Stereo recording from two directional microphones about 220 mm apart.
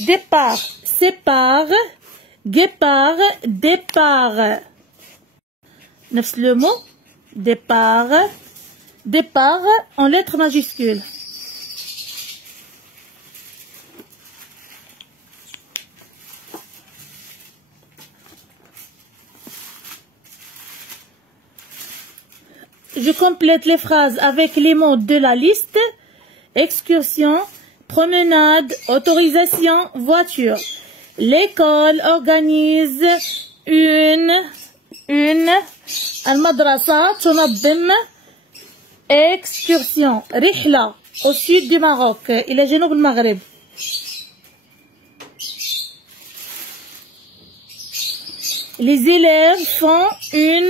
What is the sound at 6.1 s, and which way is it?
Speech, 30° right (ahead or behind).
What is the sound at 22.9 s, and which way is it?
Speech, 35° right (ahead or behind).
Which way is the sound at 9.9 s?
30° right (ahead or behind).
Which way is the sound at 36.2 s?
25° right (ahead or behind).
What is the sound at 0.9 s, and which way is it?
Speech, 25° right (ahead or behind).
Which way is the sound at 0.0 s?
10° right (ahead or behind).